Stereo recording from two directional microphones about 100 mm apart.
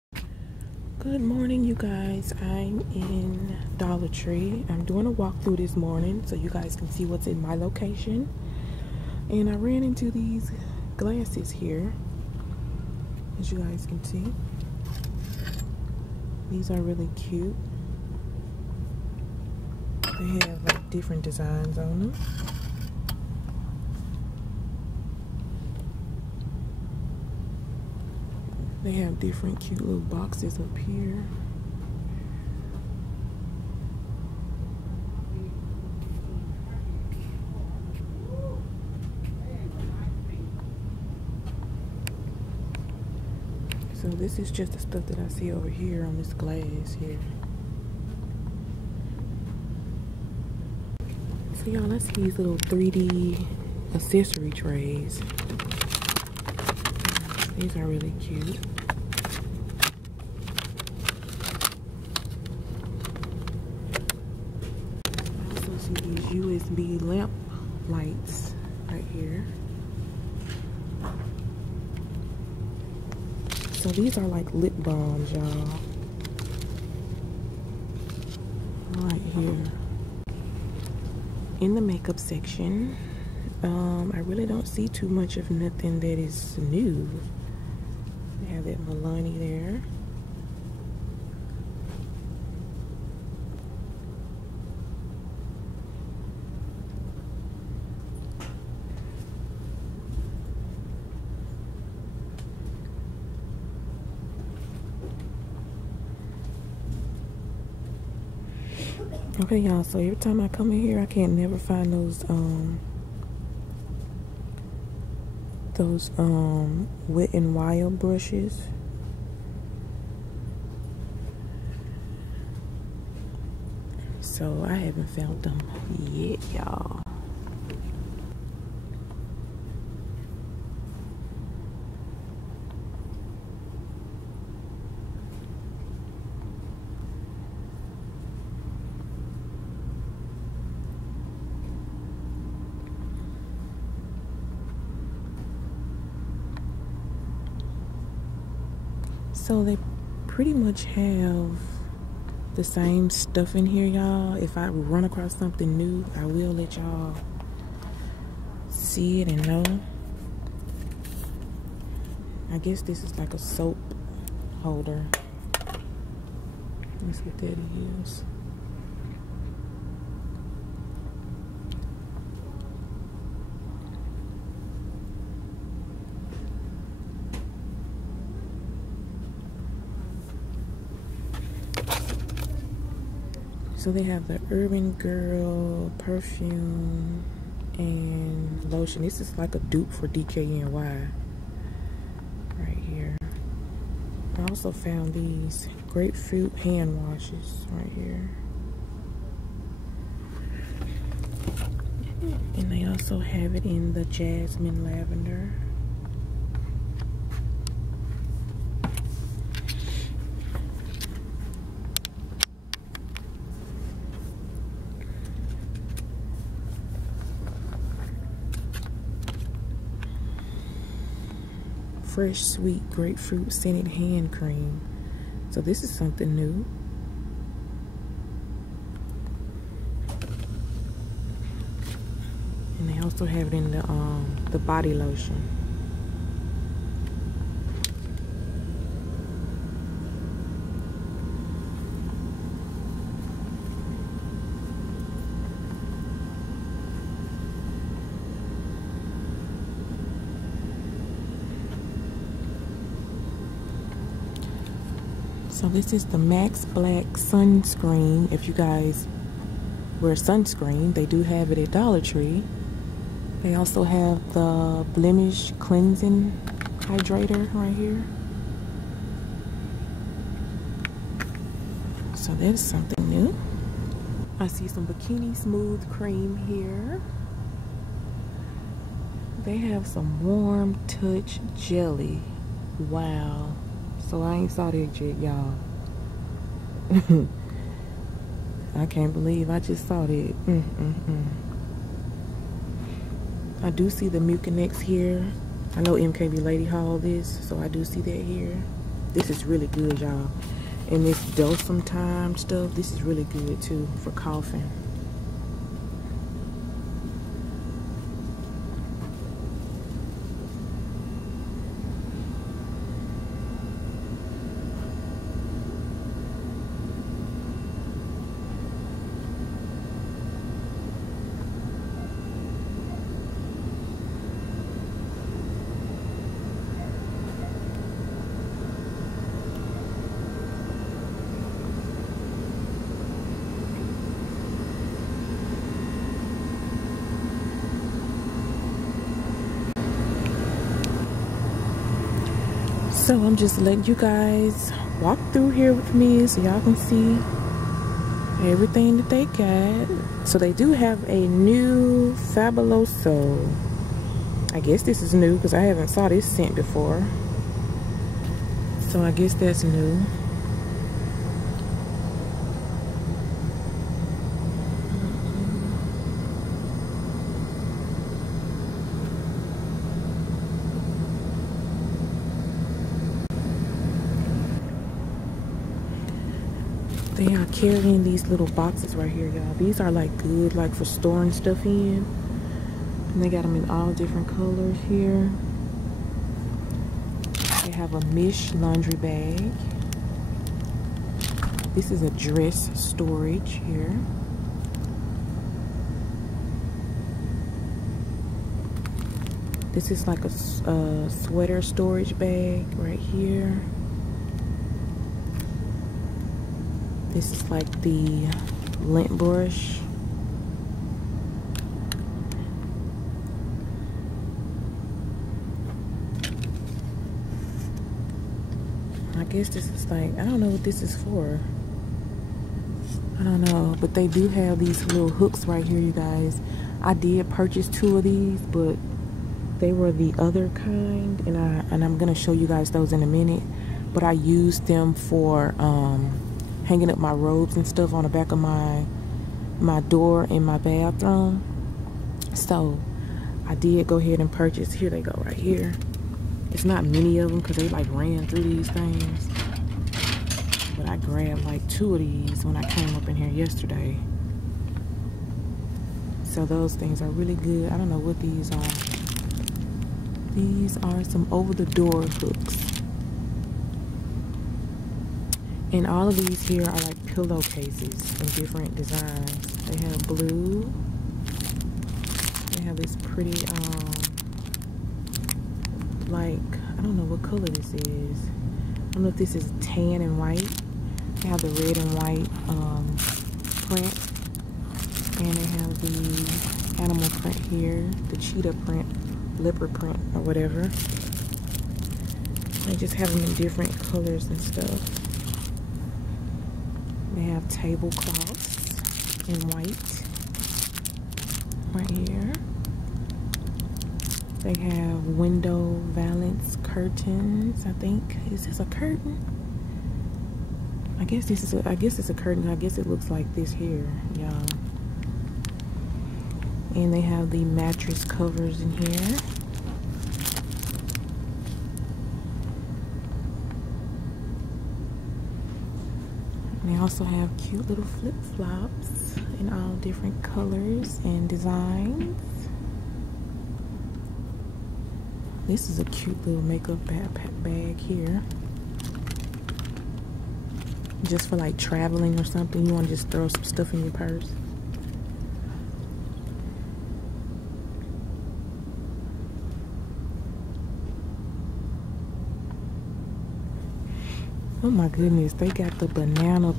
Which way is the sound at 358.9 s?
10° left (ahead or behind).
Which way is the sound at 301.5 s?
5° left (ahead or behind).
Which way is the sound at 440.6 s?
50° left (ahead or behind).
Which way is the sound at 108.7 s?
25° left (ahead or behind).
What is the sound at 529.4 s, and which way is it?
Speech, 15° left (ahead or behind).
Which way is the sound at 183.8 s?
40° left (ahead or behind).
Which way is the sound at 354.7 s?
25° left (ahead or behind).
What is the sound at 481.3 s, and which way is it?
Speech, centre (ahead or behind).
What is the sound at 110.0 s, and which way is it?
A woman's voice, 15° left (ahead or behind).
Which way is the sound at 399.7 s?
15° left (ahead or behind).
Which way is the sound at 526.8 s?
45° left (ahead or behind).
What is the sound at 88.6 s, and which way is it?
Speech, 5° left (ahead or behind).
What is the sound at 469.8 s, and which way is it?
Speech, 5° left (ahead or behind).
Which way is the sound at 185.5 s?
35° left (ahead or behind).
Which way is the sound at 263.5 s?
50° left (ahead or behind).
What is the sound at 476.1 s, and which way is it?
Speech, 20° left (ahead or behind).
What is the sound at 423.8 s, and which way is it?
Speech, 30° left (ahead or behind).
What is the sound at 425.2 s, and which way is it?
A woman's voice, 35° left (ahead or behind).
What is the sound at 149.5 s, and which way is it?
Speech, 40° left (ahead or behind).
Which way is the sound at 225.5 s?
30° left (ahead or behind).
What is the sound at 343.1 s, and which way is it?
Speech, 25° left (ahead or behind).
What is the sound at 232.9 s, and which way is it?
Speech, 20° left (ahead or behind).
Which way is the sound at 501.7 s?
5° left (ahead or behind).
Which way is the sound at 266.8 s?
10° left (ahead or behind).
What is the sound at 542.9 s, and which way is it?
Speech, 20° left (ahead or behind).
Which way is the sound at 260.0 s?
40° left (ahead or behind).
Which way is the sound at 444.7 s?
Centre (ahead or behind).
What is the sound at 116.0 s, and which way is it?
Speech, 30° left (ahead or behind).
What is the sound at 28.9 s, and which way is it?
A woman's voice, 35° left (ahead or behind).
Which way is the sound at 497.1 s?
20° left (ahead or behind).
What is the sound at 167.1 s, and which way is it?
Speech, 30° left (ahead or behind).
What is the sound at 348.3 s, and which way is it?
Speech, 30° left (ahead or behind).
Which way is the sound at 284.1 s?
15° right (ahead or behind).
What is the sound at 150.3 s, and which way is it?
Speech, 25° left (ahead or behind).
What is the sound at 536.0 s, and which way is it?
Speech, 30° left (ahead or behind).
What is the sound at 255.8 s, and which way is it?
A woman's voice, 40° left (ahead or behind).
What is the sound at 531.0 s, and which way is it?
Speech, 30° left (ahead or behind).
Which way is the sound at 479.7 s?
20° left (ahead or behind).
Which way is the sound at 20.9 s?
5° left (ahead or behind).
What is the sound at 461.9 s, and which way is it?
Speech, 5° right (ahead or behind).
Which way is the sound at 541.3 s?
25° left (ahead or behind).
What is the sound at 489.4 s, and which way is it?
Speech, 30° left (ahead or behind).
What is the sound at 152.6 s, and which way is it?
Speech, 40° left (ahead or behind).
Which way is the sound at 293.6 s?
5° left (ahead or behind).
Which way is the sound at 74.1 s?
15° left (ahead or behind).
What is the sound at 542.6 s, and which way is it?
Speech, 5° left (ahead or behind).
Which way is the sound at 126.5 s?
10° left (ahead or behind).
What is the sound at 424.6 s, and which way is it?
Speech, centre (ahead or behind).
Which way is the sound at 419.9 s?
25° left (ahead or behind).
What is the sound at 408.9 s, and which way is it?
Speech, 20° left (ahead or behind).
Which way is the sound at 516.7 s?
25° left (ahead or behind).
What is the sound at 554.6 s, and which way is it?
Speech, 20° left (ahead or behind).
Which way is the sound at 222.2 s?
40° left (ahead or behind).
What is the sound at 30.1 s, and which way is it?
Speech, 20° left (ahead or behind).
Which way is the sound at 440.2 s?
45° left (ahead or behind).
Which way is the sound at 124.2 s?
20° left (ahead or behind).